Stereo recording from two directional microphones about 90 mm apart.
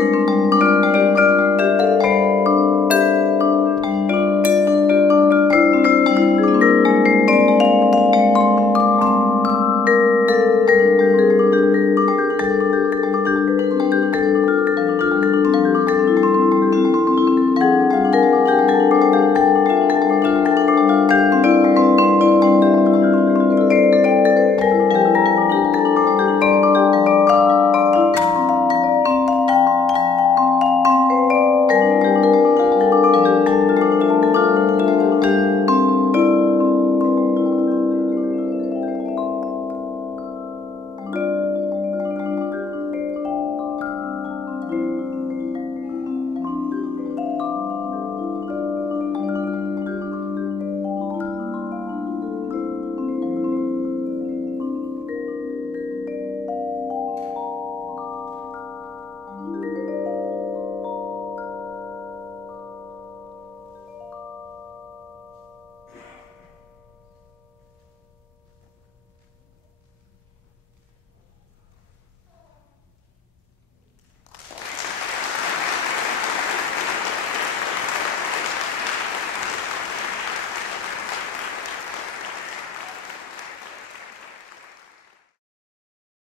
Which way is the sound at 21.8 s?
35° right (ahead or behind).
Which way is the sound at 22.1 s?
20° right (ahead or behind).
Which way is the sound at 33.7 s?
30° right (ahead or behind).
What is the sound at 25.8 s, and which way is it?
Music, 25° right (ahead or behind).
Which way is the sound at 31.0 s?
10° right (ahead or behind).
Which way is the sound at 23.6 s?
10° right (ahead or behind).